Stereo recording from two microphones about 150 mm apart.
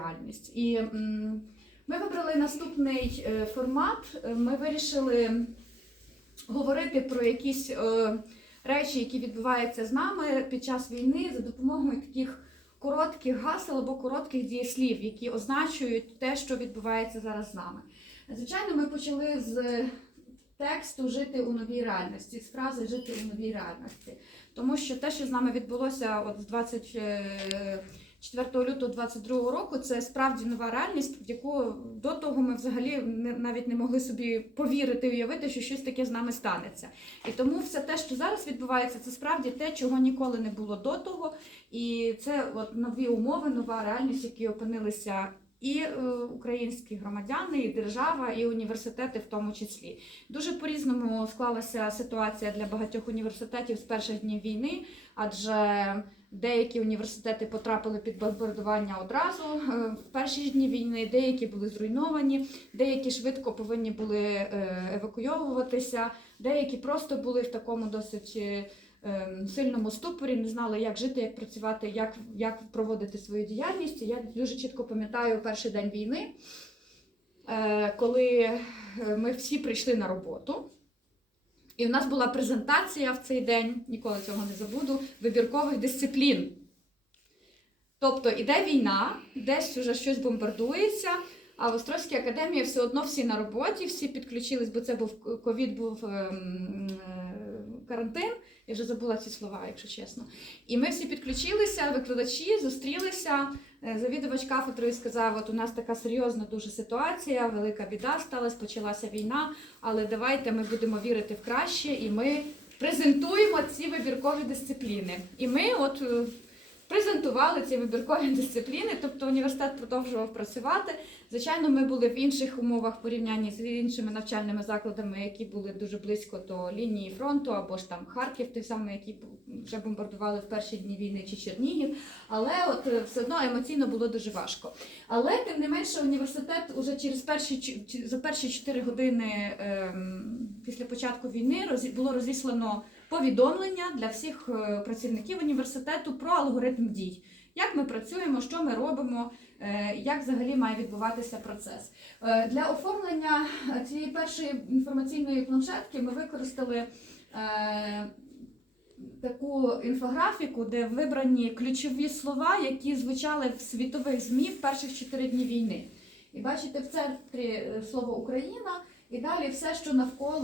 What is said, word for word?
реальність. І м, ми вибрали наступний е, формат. Ми вирішили говорити про якісь е, речі, які відбуваються з нами під час війни, за допомогою таких коротких гасел або коротких дієслів, які означують те, що відбувається зараз з нами. Звичайно, ми почали з тексту «Жити у новій реальності», з фрази «Жити у новій реальності». Тому що те, що з нами відбулося от з двадцять четвертого лютого двадцять другого року, це справді нова реальність, в яку до того ми взагалі навіть не могли собі повірити, уявити, що щось таке з нами станеться. І тому все те, що зараз відбувається, це справді те, чого ніколи не було до того. І це от нові умови, нова реальність, які опинилися і е, українські громадяни, і держава, і університети в тому числі. Дуже по-різному склалася ситуація для багатьох університетів з перших днів війни, адже деякі університети потрапили під бомбардування одразу в перші дні війни, деякі були зруйновані, деякі швидко повинні були евакуйовуватися, деякі просто були в такому досить сильному ступорі, не знали, як жити, як працювати, як, як проводити свою діяльність. Я дуже чітко пам'ятаю перший день війни, коли ми всі прийшли на роботу. І у нас була презентація в цей день, ніколи цього не забуду, вибіркових дисциплін. Тобто іде війна, десь вже щось бомбардується, а в Острозькій академії все одно всі на роботі, всі підключились, бо це був ковід, був карантин, я вже забула ці слова, якщо чесно. І ми всі підключилися, викладачі, зустрілися, завідувач кафедрою сказав, от у нас така серйозна дуже ситуація, велика біда сталася, почалася війна, але давайте ми будемо вірити в краще, і ми презентуємо ці вибіркові дисципліни. І ми от презентували ці вибіркові дисципліни, тобто університет продовжував працювати. Звичайно, ми були в інших умовах в порівнянні з іншими навчальними закладами, які були дуже близько до лінії фронту, або ж там Харків, той самий, який вже бомбардували в перші дні війни, чи Чернігів. Але от все одно емоційно було дуже важко. Але, тим не менше, університет уже через перші, за перші чотири години ем, після початку війни роз, було розіслано повідомлення для всіх працівників університету про алгоритм дій. Як ми працюємо, що ми робимо, як взагалі має відбуватися процес. Для оформлення цієї першої інформаційної планшетки ми використали таку інфографіку, де вибрані ключові слова, які звучали в світових ЗМІ в перших чотири дні війни. І бачите, в центрі слово «Україна» і далі все, що навколо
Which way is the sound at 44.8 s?
Centre (ahead or behind).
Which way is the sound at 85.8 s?
Centre (ahead or behind).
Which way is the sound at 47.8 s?
Centre (ahead or behind).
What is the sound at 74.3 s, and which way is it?
Speech, 5° right (ahead or behind).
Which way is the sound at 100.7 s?
5° left (ahead or behind).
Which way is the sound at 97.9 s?
Centre (ahead or behind).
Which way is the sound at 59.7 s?
Centre (ahead or behind).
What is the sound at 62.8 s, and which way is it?
A woman's voice, centre (ahead or behind).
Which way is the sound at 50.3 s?
5° left (ahead or behind).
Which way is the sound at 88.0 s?
Centre (ahead or behind).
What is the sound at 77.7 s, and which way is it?
Speech, centre (ahead or behind).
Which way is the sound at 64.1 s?
Centre (ahead or behind).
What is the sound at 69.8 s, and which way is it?
Speech, 5° left (ahead or behind).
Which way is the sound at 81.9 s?
5° left (ahead or behind).